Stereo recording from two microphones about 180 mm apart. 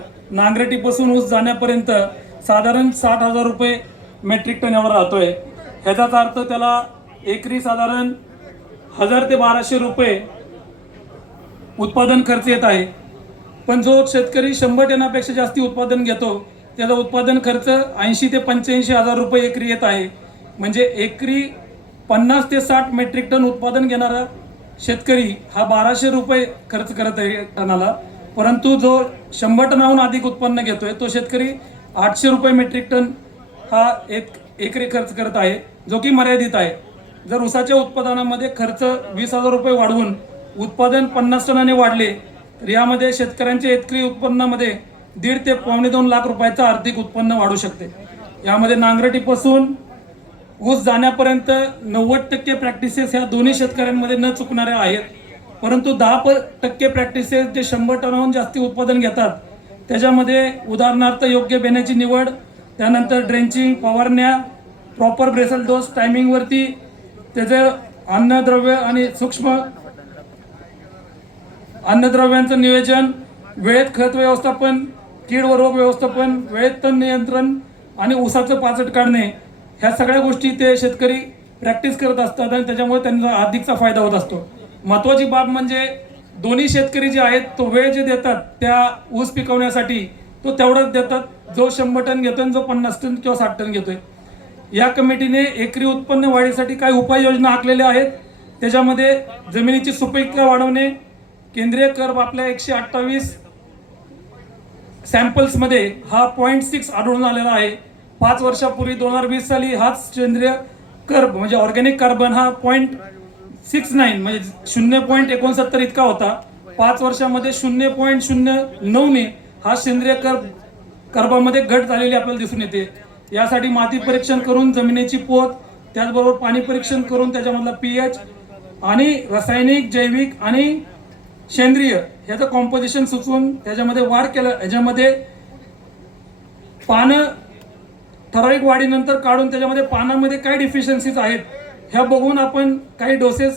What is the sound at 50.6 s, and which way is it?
Speech, 80° right.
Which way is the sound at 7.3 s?
15° left (ahead or behind).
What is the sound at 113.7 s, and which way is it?
Speech, 80° right.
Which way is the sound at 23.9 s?
85° right.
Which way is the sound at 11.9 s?
50° right (ahead or behind).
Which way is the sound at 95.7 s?
75° right (ahead or behind).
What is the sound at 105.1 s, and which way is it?
Speech, 75° right (ahead or behind).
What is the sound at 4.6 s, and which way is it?
Speech, 40° right (ahead or behind).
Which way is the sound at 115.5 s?
80° right.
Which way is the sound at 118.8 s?
90° right.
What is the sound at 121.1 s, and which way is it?
Speech, 75° right (ahead or behind).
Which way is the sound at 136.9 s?
75° right (ahead or behind).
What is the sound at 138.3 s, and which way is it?
Speech, 75° right (ahead or behind).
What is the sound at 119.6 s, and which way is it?
A man's voice, 75° right (ahead or behind).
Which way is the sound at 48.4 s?
75° right (ahead or behind).